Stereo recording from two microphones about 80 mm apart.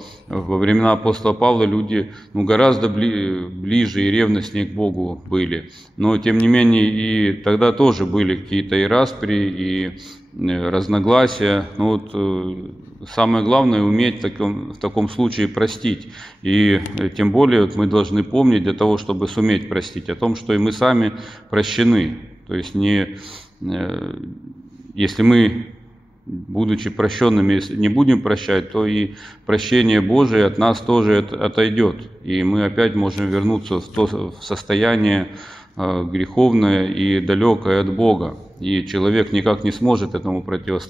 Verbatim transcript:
во времена апостола Павла люди ну, гораздо бли, ближе и ревностнее к Богу были. Но, тем не менее, и тогда тоже были какие-то и распри, и разногласия. Но вот самое главное — уметь в таком, в таком случае простить. И тем более вот мы должны помнить для того, чтобы суметь простить, о том, что и мы сами прощены. То есть, не, если мы, будучи прощенными, не будем прощать, то и прощение Божие от нас тоже отойдет. И мы опять можем вернуться в то состояние греховное и далекое от Бога. И человек никак не сможет этому противостоять.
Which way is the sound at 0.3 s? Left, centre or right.
Centre.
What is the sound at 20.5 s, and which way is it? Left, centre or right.
Speech, centre.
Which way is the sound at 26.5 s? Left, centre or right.
Centre.